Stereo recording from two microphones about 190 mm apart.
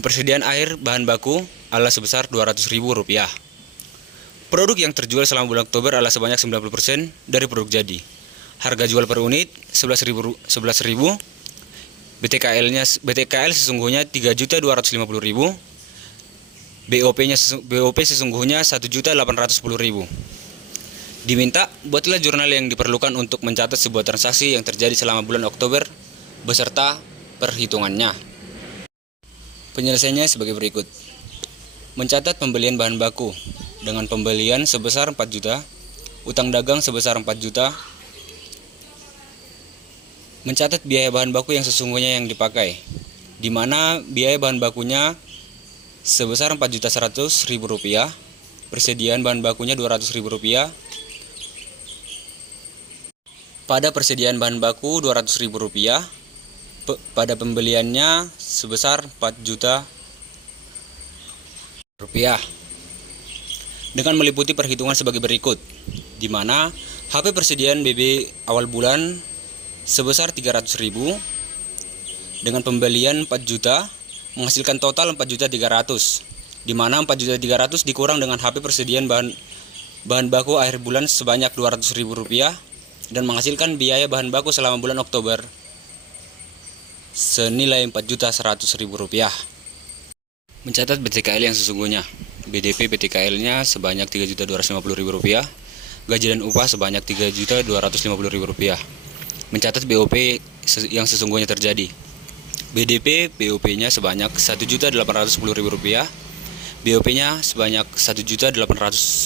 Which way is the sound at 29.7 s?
30° right (ahead or behind).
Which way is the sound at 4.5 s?
55° right (ahead or behind).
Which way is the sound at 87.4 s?
30° right (ahead or behind).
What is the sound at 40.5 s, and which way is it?
A man's voice, 35° right (ahead or behind).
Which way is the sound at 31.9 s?
25° right (ahead or behind).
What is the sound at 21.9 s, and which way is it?
A man's voice, 45° right (ahead or behind).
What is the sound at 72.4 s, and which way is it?
A man's voice, 35° right (ahead or behind).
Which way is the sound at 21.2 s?
50° right (ahead or behind).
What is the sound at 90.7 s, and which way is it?
Speech, 45° right (ahead or behind).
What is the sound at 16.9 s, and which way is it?
Speech, 55° right (ahead or behind).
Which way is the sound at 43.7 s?
30° right (ahead or behind).